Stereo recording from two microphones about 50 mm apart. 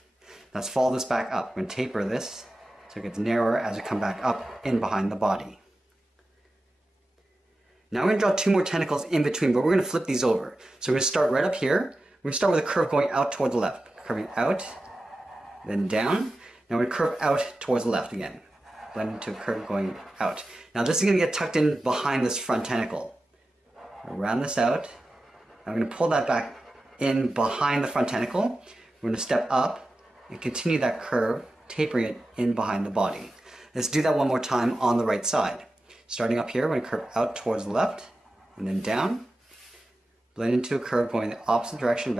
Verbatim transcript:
Let's follow this back up. We're going to taper this so it gets narrower as we come back up in behind the body. Now we're going to draw two more tentacles in between, but we're going to flip these over. So we're going to start right up here. We're going to start with a curve going out toward the left. Curving out, then down. Now we're going to curve out towards the left again. Blend into a curve going out. Now this is going to get tucked in behind this front tentacle. Round this out. Now we're going to pull that back in behind the front tentacle. We're going to step up and continue that curve, tapering it in behind the body. Let's do that one more time on the right side. Starting up here, we're going to curve out towards the left, and then down. Blend into a curve going the opposite direction.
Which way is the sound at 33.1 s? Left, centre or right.
Centre.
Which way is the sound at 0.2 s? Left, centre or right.
Centre.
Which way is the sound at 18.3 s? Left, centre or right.
Centre.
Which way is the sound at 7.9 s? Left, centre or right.
Centre.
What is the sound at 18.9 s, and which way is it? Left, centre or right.
Speech, centre.